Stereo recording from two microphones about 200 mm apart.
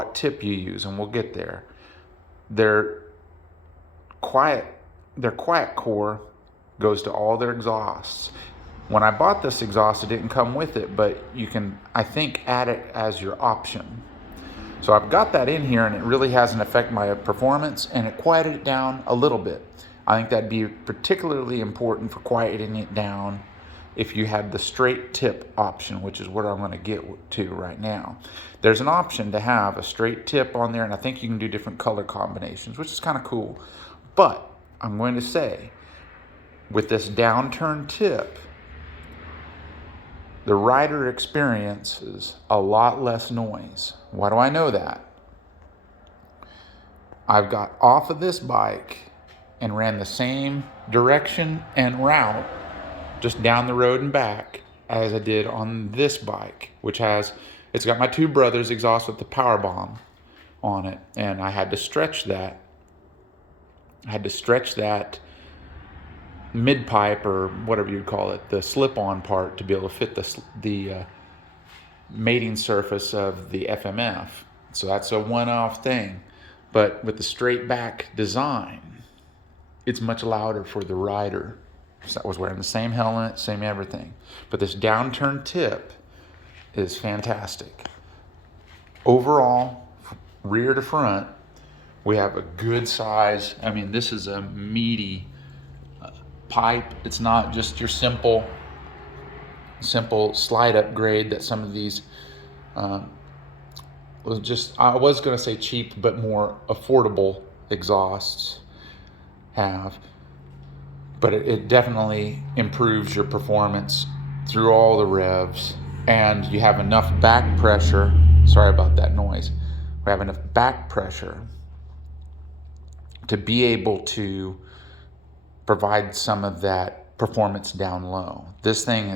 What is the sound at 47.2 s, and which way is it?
Speech, 20° right (ahead or behind).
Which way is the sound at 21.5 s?
15° right (ahead or behind).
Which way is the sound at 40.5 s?
10° right (ahead or behind).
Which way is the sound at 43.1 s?
10° right (ahead or behind).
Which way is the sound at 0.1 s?
10° right (ahead or behind).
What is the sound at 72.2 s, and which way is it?
Speech, 15° right (ahead or behind).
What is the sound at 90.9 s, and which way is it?
Speech, 20° right (ahead or behind).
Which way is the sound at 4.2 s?
10° right (ahead or behind).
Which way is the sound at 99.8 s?
30° right (ahead or behind).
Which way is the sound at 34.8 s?
15° right (ahead or behind).